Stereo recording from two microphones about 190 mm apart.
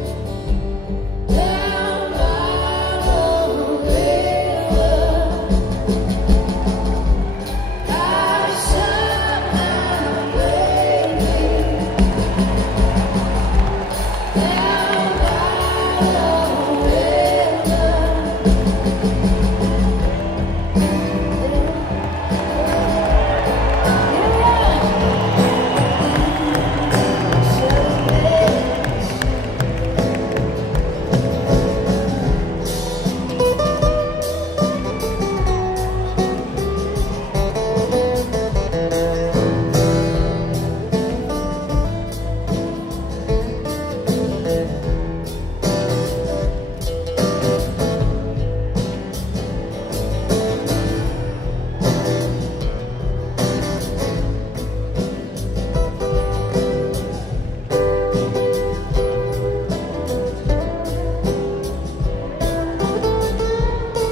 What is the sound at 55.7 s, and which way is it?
Music, 20° right (ahead or behind).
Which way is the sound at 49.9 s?
20° right (ahead or behind).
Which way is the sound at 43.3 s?
20° right (ahead or behind).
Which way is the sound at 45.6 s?
20° right (ahead or behind).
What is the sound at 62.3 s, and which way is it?
Music, 20° right (ahead or behind).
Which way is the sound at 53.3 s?
20° right (ahead or behind).